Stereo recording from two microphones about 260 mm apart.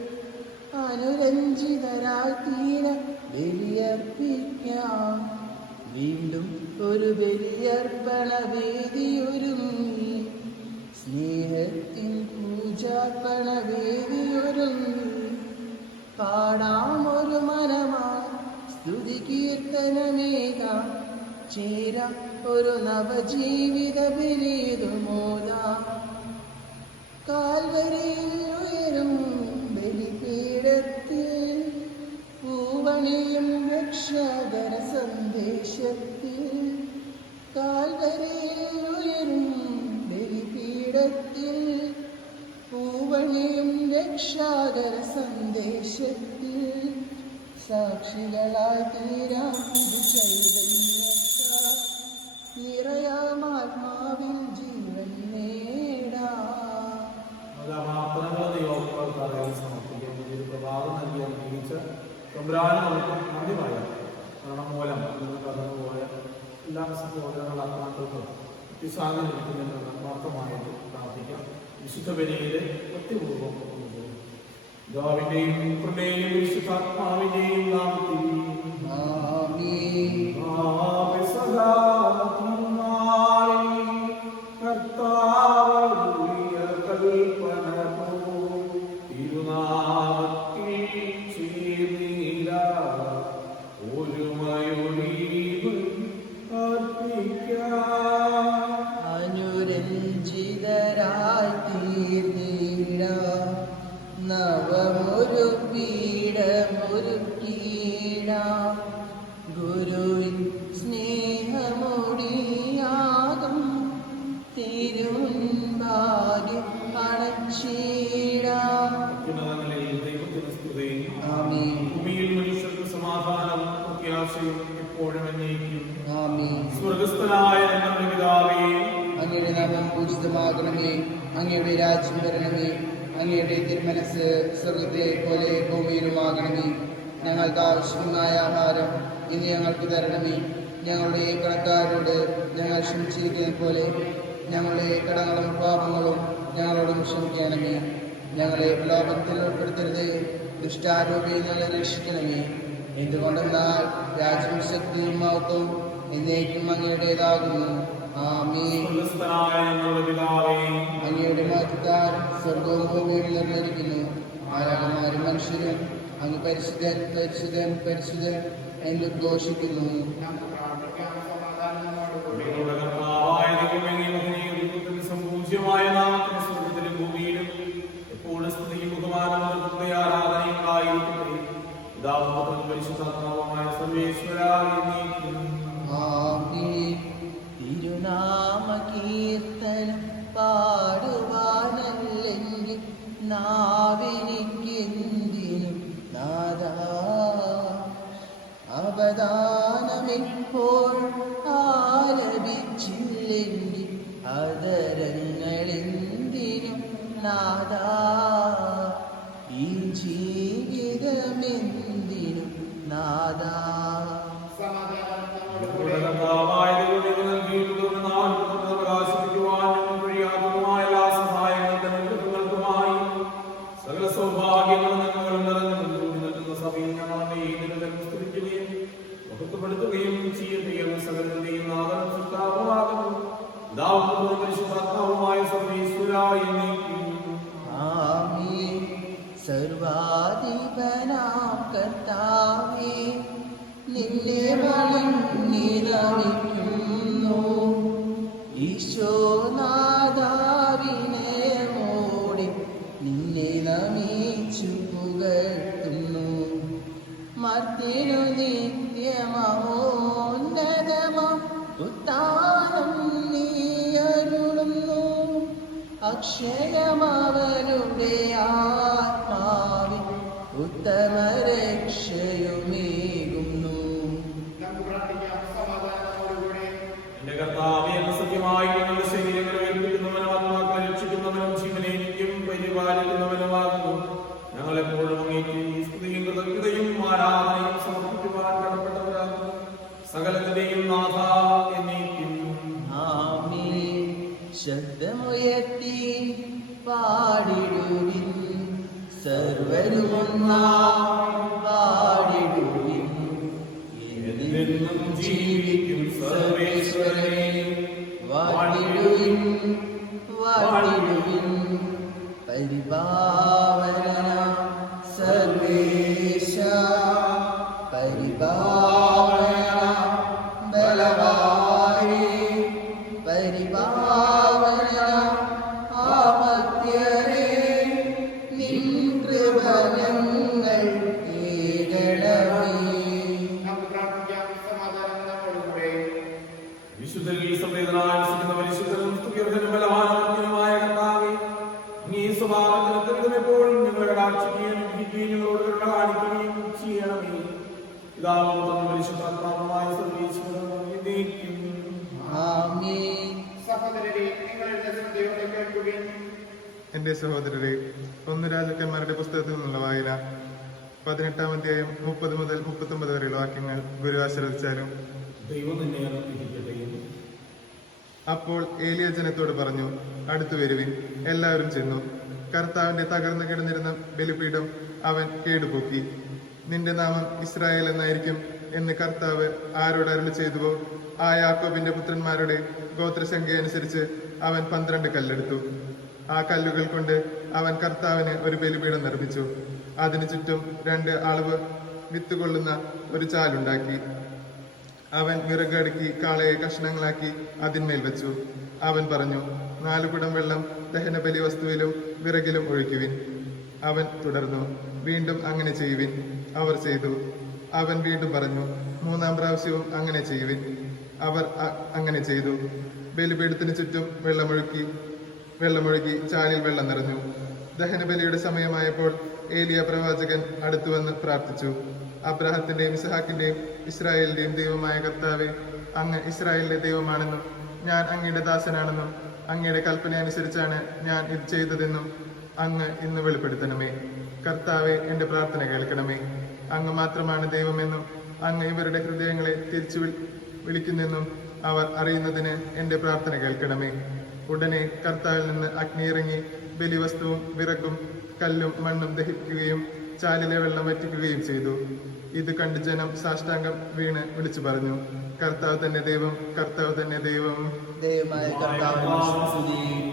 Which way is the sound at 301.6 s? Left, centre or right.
Centre.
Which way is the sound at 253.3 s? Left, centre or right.
Centre.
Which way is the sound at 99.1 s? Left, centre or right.
Centre.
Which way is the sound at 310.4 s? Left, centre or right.
Centre.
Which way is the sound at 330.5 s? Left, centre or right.
Centre.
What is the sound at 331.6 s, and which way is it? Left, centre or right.
Mantra, centre.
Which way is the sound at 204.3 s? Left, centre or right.
Centre.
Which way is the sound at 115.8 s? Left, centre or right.
Right.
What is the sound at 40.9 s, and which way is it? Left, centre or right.
Child singing, right.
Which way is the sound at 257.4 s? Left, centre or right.
Centre.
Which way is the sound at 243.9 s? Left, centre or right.
Centre.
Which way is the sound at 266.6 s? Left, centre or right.
Centre.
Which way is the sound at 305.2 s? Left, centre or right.
Centre.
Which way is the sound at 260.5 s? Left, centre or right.
Centre.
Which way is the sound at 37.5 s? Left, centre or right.
Centre.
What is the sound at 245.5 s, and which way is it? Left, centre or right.
Music, right.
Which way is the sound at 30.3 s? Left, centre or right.
Centre.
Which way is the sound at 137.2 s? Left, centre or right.
Centre.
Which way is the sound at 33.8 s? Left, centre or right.
Centre.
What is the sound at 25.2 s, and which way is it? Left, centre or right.
Chant, centre.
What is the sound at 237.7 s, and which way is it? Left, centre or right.
Mantra, centre.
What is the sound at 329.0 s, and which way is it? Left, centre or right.
Music, centre.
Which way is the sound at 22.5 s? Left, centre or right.
Centre.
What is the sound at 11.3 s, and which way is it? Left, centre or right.
Music, centre.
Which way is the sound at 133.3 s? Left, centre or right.
Right.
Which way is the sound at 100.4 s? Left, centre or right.
Right.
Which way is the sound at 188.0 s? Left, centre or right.
Centre.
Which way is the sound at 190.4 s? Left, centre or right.
Right.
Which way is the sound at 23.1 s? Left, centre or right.
Centre.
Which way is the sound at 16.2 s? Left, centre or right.
Centre.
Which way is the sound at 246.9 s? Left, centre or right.
Centre.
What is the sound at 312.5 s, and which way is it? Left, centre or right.
Mantra, centre.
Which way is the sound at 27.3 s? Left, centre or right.
Centre.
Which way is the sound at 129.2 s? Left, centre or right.
Centre.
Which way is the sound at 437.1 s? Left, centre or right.
Centre.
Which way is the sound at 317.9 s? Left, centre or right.
Centre.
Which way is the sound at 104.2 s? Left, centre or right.
Centre.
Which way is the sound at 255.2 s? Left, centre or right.
Centre.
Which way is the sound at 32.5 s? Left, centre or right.
Centre.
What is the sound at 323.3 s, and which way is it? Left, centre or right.
Chant, centre.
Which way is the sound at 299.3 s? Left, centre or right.
Centre.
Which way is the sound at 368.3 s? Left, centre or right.
Centre.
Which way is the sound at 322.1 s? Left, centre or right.
Centre.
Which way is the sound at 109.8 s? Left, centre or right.
Centre.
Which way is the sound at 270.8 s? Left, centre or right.
Centre.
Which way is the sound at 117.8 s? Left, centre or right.
Centre.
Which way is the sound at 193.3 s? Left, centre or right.
Right.